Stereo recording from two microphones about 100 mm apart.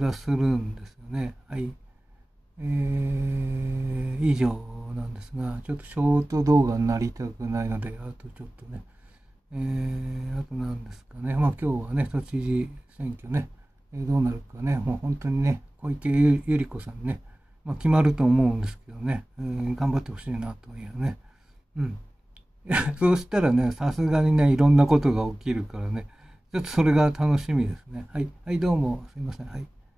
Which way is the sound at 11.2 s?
20° right (ahead or behind).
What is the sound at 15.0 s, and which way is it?
Speech, 25° right (ahead or behind).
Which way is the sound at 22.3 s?
10° right (ahead or behind).